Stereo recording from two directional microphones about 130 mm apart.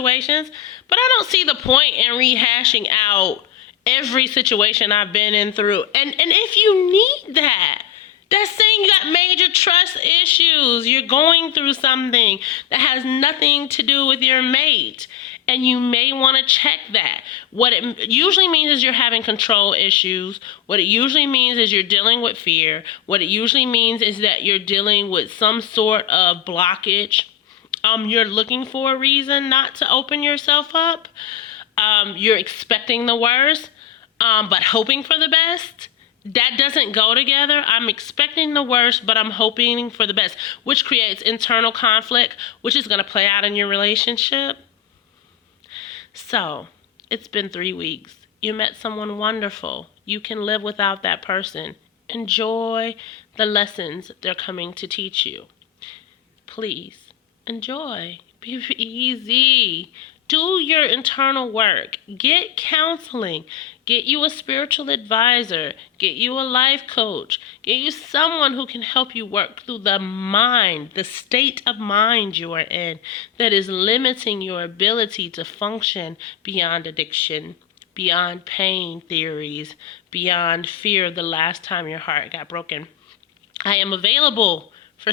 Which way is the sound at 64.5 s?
40° left (ahead or behind).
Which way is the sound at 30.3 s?
10° left (ahead or behind).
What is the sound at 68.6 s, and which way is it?
Speech, 5° left (ahead or behind).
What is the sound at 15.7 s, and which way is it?
Speech, 30° left (ahead or behind).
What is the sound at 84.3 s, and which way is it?
Speech, 10° left (ahead or behind).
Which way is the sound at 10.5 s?
40° left (ahead or behind).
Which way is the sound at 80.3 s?
35° left (ahead or behind).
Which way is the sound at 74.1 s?
15° left (ahead or behind).